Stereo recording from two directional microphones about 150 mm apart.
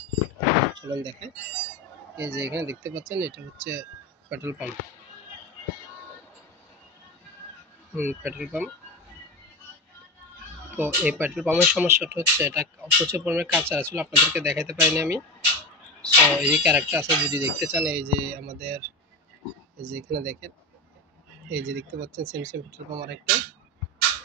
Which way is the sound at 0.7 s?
30° right (ahead or behind).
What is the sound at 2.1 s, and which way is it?
Speech, 20° right (ahead or behind).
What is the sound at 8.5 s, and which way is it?
Speech, 5° right (ahead or behind).